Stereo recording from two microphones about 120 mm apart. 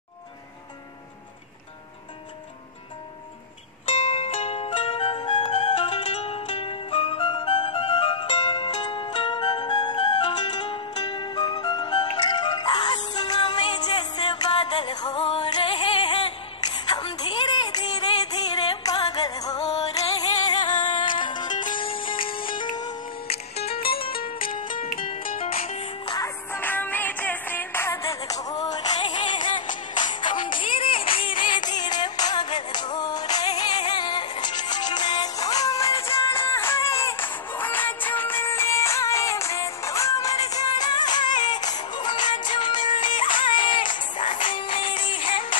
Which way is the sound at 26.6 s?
15° left (ahead or behind).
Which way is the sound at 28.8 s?
40° left (ahead or behind).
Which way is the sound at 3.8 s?
50° left (ahead or behind).